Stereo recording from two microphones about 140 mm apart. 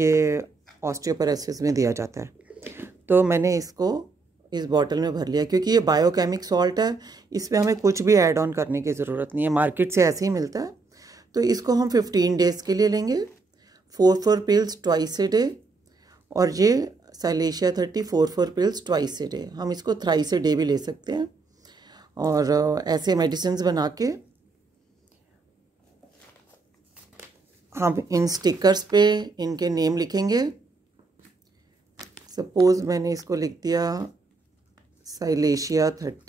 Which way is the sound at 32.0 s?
30° right (ahead or behind).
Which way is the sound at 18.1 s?
30° right (ahead or behind).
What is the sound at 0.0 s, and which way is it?
Speech, 20° right (ahead or behind).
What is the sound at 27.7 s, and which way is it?
Speech, 20° right (ahead or behind).